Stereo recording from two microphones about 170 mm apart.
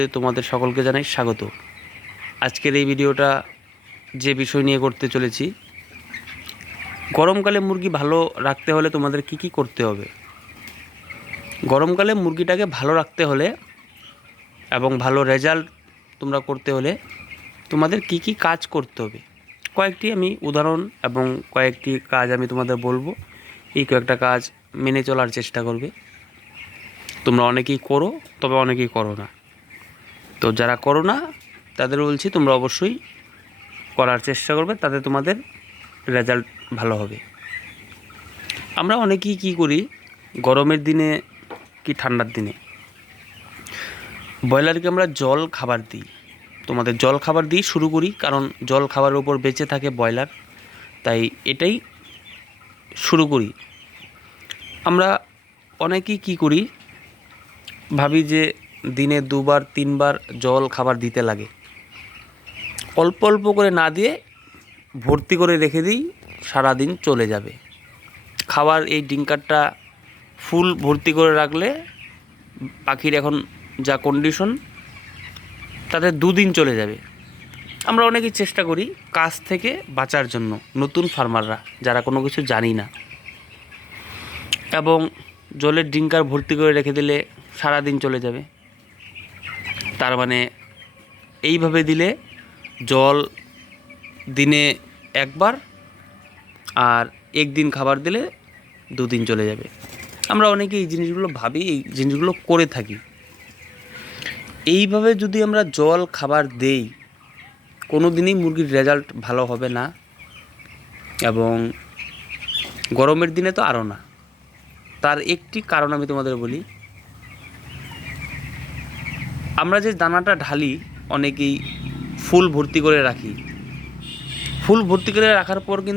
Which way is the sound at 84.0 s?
10° right (ahead or behind).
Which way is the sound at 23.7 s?
10° right (ahead or behind).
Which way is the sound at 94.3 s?
Centre (ahead or behind).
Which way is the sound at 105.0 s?
5° right (ahead or behind).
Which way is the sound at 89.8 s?
5° left (ahead or behind).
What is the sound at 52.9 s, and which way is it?
Speech, 5° right (ahead or behind).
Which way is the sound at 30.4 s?
5° right (ahead or behind).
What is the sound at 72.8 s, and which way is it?
Speech, 5° right (ahead or behind).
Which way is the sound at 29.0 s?
10° left (ahead or behind).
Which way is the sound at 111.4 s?
10° left (ahead or behind).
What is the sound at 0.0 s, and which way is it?
Speech, 5° right (ahead or behind).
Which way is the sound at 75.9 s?
Centre (ahead or behind).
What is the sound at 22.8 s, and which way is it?
Speech, centre (ahead or behind).